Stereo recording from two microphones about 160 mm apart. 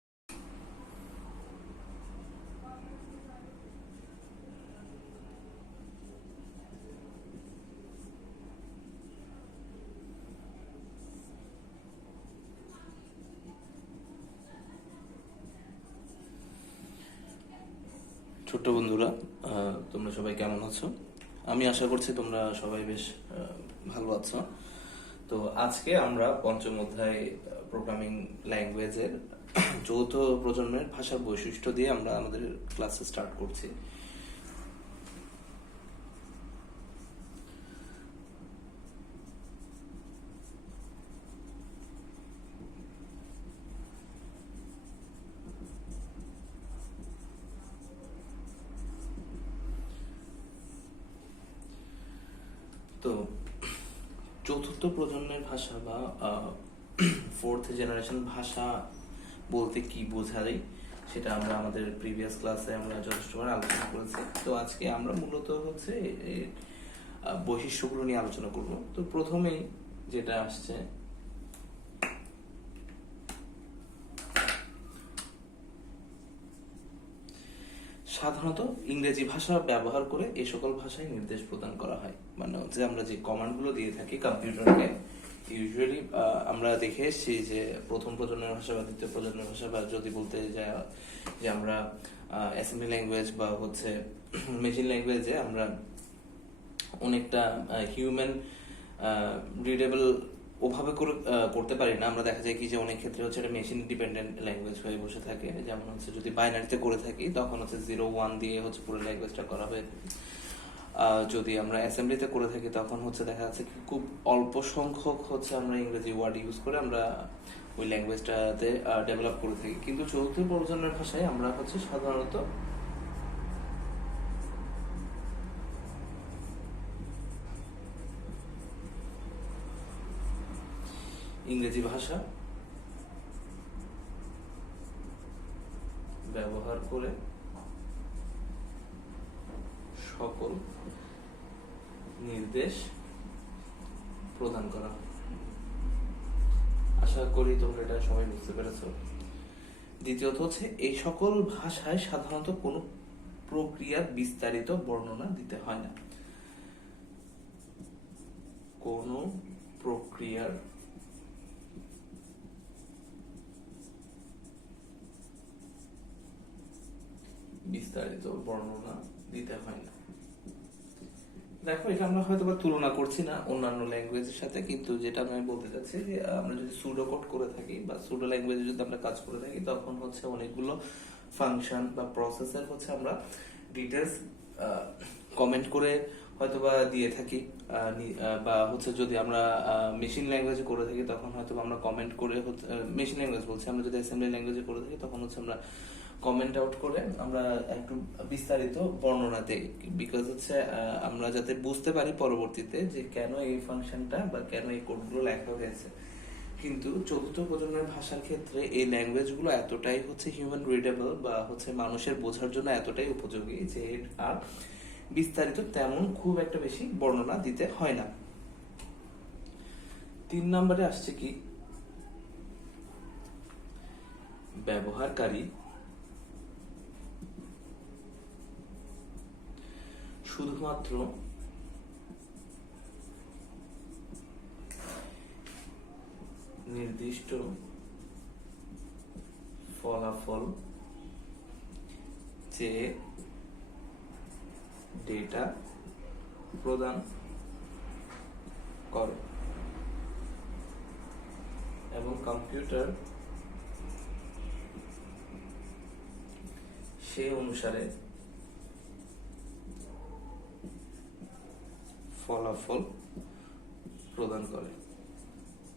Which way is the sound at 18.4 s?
40° left (ahead or behind).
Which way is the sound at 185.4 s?
45° left (ahead or behind).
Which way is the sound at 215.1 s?
45° left (ahead or behind).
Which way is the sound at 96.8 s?
45° left (ahead or behind).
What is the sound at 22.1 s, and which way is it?
Speech, 40° left (ahead or behind).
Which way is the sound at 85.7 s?
45° left (ahead or behind).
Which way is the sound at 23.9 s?
55° left (ahead or behind).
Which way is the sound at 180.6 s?
45° left (ahead or behind).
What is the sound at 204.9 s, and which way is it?
Speech, 45° left (ahead or behind).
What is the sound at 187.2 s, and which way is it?
A man's voice, 45° left (ahead or behind).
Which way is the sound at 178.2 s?
45° left (ahead or behind).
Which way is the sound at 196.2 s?
40° left (ahead or behind).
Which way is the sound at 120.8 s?
35° left (ahead or behind).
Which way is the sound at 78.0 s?
40° left (ahead or behind).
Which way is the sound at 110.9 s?
45° left (ahead or behind).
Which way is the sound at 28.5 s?
40° left (ahead or behind).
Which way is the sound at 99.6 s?
45° left (ahead or behind).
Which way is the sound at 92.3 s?
45° left (ahead or behind).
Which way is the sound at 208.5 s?
45° left (ahead or behind).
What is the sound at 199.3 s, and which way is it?
Speech, 40° left (ahead or behind).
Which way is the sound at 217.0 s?
40° left (ahead or behind).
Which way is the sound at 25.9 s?
40° left (ahead or behind).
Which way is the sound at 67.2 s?
45° left (ahead or behind).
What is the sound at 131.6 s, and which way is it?
Speech, 40° left (ahead or behind).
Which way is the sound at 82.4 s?
50° left (ahead or behind).